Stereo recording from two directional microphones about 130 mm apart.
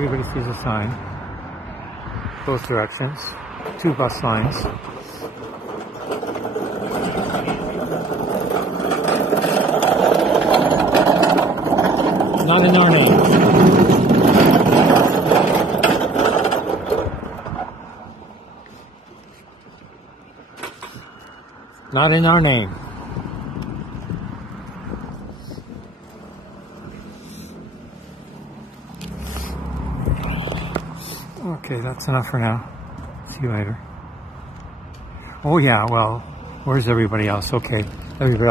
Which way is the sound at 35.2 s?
25° left (ahead or behind).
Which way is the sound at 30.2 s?
50° left (ahead or behind).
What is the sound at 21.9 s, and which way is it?
A man's voice, 35° left (ahead or behind).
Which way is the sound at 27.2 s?
60° left (ahead or behind).